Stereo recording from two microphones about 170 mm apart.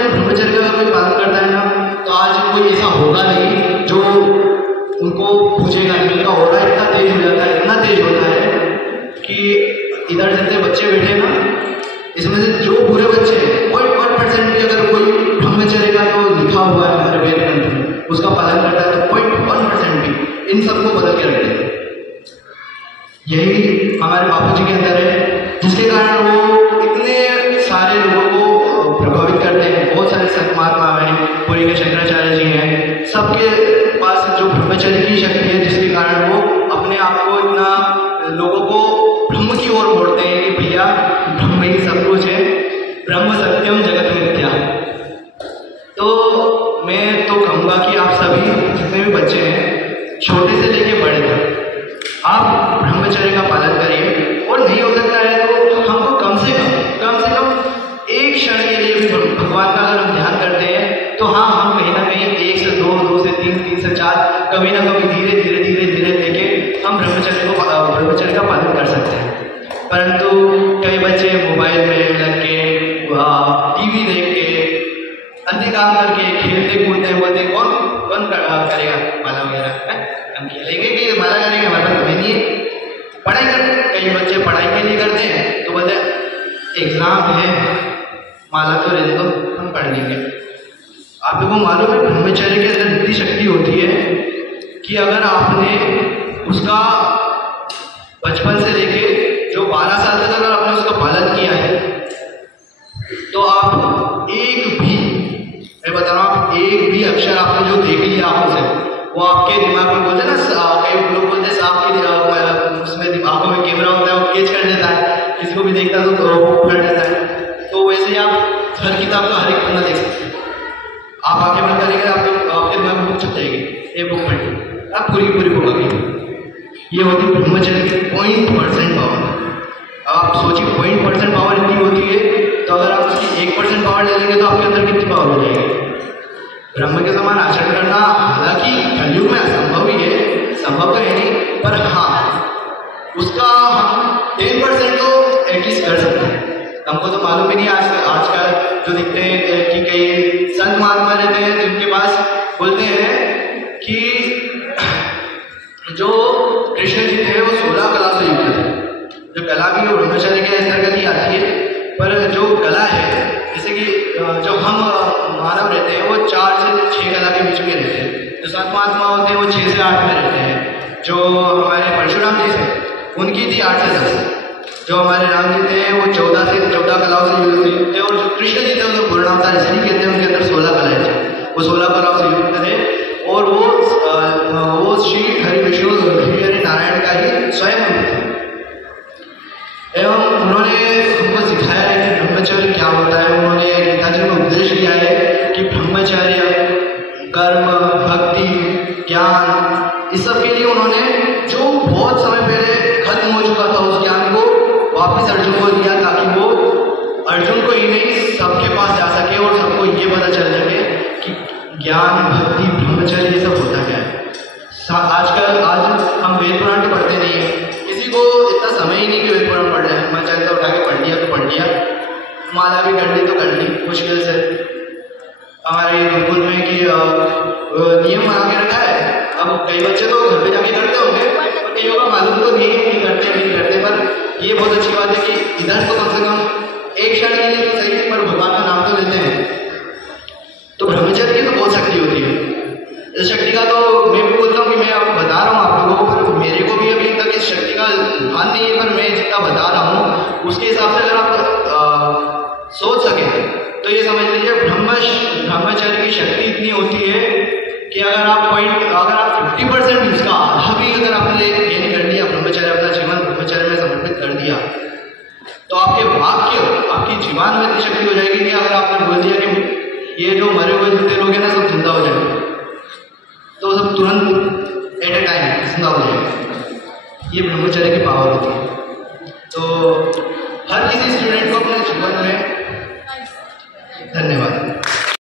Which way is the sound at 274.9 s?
35° right (ahead or behind).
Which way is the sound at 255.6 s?
35° right (ahead or behind).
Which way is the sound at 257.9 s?
35° right (ahead or behind).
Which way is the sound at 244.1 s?
35° right (ahead or behind).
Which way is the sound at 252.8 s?
35° right (ahead or behind).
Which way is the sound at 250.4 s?
35° right (ahead or behind).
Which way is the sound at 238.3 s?
30° right (ahead or behind).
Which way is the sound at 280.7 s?
35° right (ahead or behind).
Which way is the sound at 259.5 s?
35° right (ahead or behind).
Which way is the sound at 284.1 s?
35° right (ahead or behind).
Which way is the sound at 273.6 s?
35° right (ahead or behind).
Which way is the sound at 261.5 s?
35° right (ahead or behind).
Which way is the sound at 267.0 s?
35° right (ahead or behind).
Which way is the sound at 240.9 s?
30° right (ahead or behind).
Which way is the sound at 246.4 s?
35° right (ahead or behind).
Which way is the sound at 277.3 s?
30° right (ahead or behind).